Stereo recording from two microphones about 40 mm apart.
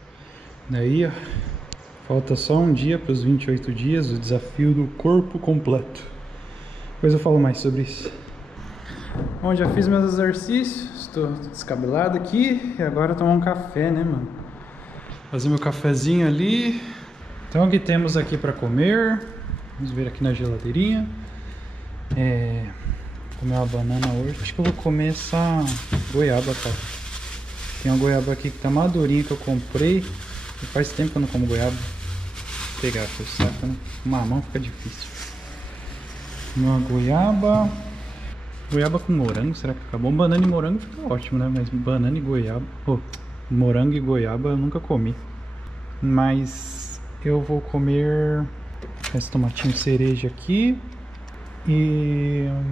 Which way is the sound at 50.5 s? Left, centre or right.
Right.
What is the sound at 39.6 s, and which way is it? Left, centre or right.
Speech, left.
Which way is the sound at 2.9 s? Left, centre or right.
Left.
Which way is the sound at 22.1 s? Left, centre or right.
Left.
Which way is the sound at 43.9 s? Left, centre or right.
Centre.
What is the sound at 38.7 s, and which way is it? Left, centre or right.
Speech, left.